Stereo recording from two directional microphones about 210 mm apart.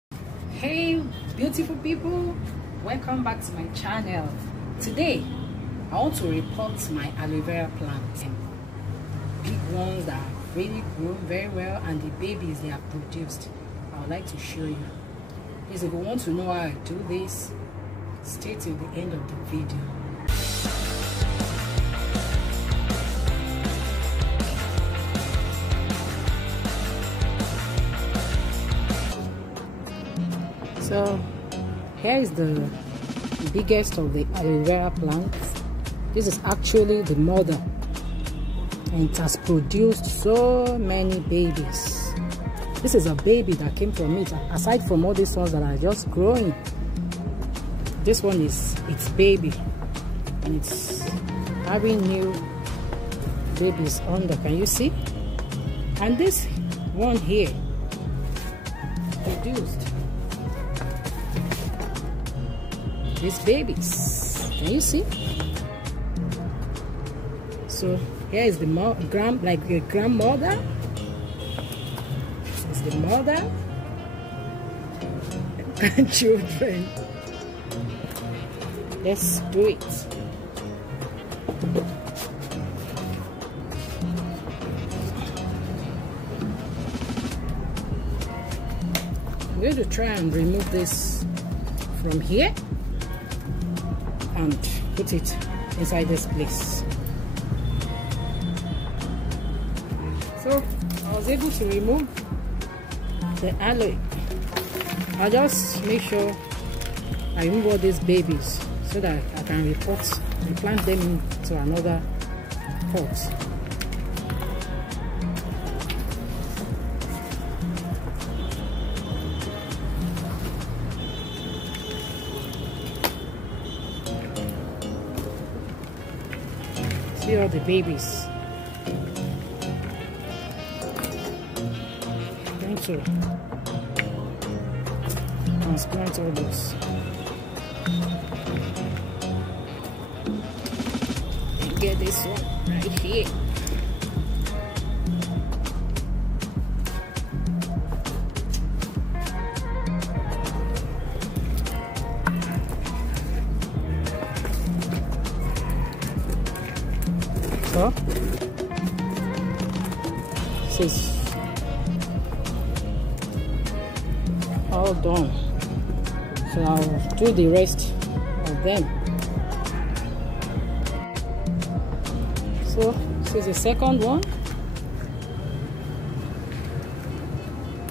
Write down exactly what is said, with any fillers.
Hey beautiful people, welcome back to my channel. Today I want to report my aloe vera plants, big ones that have really grown very well, and the babies they have produced. I would like to show you. Please, if you want to know how I do this, stay till the end of the video. So here is the biggest of the aloe vera plants. This is actually the mother, and it has produced so many babies. This is a baby that came from it, aside from all these ones that are just growing. This one is its baby, and it's having new babies under. Can you see? And this one here produced these babies. Can you see? So here is the mo grand like the grandmother. This is the mother and grandchildren. Let's do it. I'm going to try and remove this from here and put it inside this place. So I was able to remove the aloe. I'll just make sure I remove all these babies so that I can repot, replant them into another pot. See all the babies. I'm going to transplant all those. And get this one right here. So, this is all done. So I'll do the rest of them. So this is the second one.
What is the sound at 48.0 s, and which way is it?
Speech, 30° right (ahead or behind).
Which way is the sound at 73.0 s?
45° right (ahead or behind).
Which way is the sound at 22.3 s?
Centre (ahead or behind).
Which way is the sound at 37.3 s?
15° right (ahead or behind).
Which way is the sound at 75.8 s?
40° right (ahead or behind).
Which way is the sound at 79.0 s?
35° right (ahead or behind).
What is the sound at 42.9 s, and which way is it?
Music, 15° right (ahead or behind).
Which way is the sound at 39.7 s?
15° right (ahead or behind).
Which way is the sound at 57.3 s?
30° right (ahead or behind).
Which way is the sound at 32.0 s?
10° right (ahead or behind).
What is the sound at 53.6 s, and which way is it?
Speech, 20° right (ahead or behind).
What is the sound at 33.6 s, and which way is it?
Speech, 25° right (ahead or behind).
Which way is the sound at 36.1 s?
20° right (ahead or behind).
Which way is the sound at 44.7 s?
10° right (ahead or behind).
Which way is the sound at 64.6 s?
15° right (ahead or behind).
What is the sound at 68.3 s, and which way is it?
Speech, 40° right (ahead or behind).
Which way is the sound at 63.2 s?
35° right (ahead or behind).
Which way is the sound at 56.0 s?
30° right (ahead or behind).